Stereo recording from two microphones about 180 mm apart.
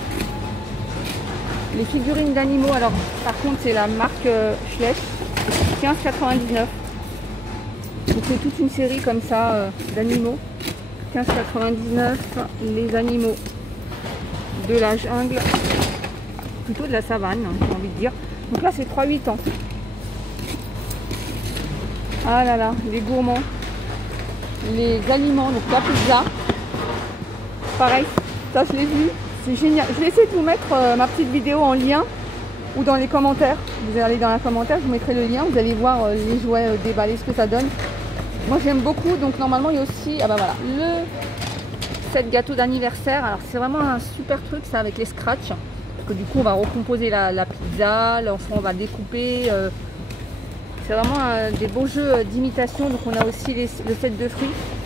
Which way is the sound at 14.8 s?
10° right (ahead or behind).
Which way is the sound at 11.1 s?
15° right (ahead or behind).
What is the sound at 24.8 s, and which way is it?
Speech, 25° right (ahead or behind).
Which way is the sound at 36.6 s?
15° right (ahead or behind).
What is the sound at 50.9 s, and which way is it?
Speech, 10° right (ahead or behind).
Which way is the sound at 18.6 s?
15° right (ahead or behind).